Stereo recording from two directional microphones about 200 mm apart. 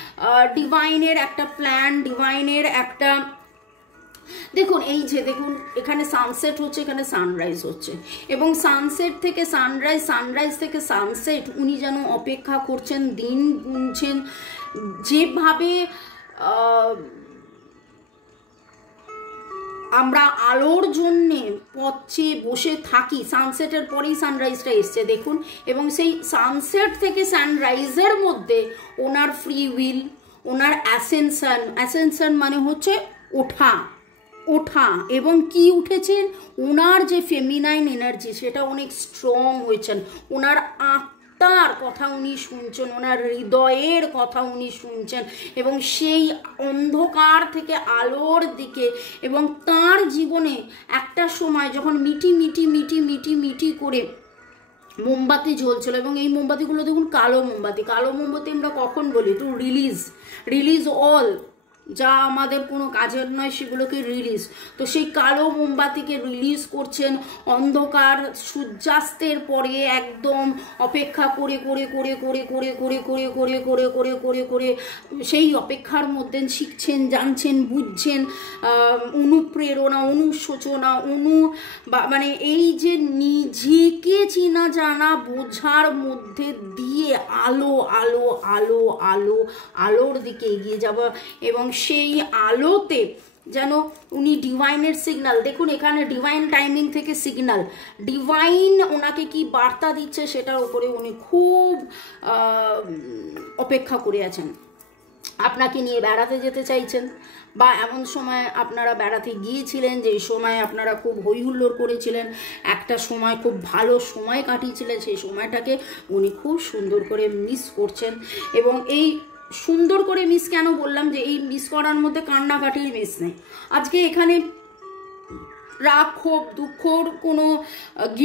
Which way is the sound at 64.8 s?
55° left (ahead or behind).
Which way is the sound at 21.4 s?
55° left (ahead or behind).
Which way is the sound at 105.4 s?
50° left (ahead or behind).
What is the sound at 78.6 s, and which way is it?
A woman's voice, 55° left (ahead or behind).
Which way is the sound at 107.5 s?
55° left (ahead or behind).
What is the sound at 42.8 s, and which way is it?
A woman's voice, 55° left (ahead or behind).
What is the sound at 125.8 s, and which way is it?
A woman's voice, 55° left (ahead or behind).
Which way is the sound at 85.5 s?
55° left (ahead or behind).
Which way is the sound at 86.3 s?
55° left (ahead or behind).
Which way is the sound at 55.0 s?
55° left (ahead or behind).